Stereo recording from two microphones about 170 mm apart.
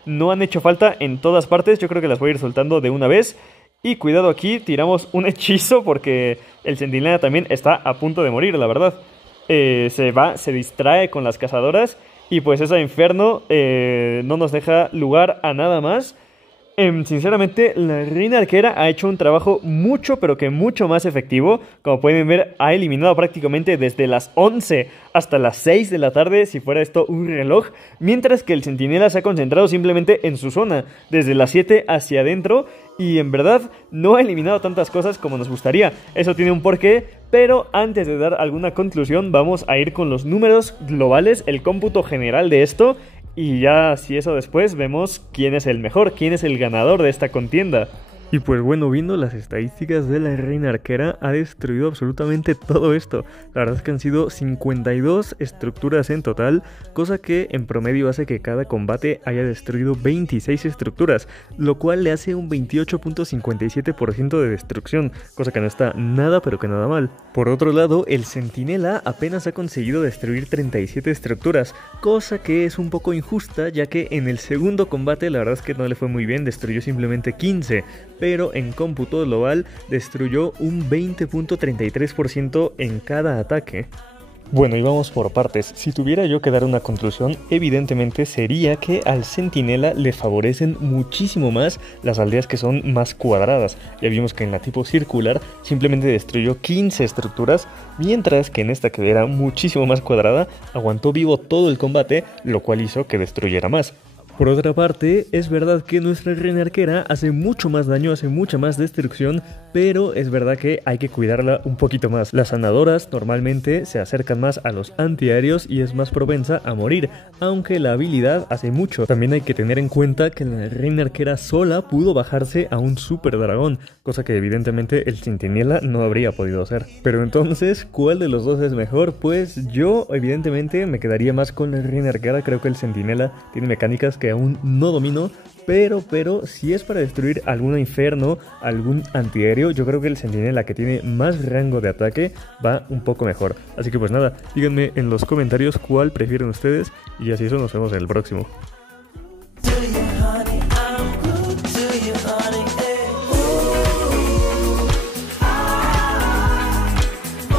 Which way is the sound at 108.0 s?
40° left (ahead or behind).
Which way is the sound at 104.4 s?
35° left (ahead or behind).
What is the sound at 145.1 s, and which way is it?
Speech, 60° left (ahead or behind).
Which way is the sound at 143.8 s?
35° left (ahead or behind).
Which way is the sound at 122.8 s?
40° left (ahead or behind).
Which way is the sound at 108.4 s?
65° left (ahead or behind).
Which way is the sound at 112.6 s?
25° left (ahead or behind).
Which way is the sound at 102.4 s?
20° left (ahead or behind).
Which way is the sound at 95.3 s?
25° left (ahead or behind).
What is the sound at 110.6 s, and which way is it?
Speech, 35° left (ahead or behind).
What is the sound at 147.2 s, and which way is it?
Speech, 40° left (ahead or behind).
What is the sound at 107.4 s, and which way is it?
Speech, 55° left (ahead or behind).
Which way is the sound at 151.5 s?
Centre (ahead or behind).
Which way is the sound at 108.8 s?
40° left (ahead or behind).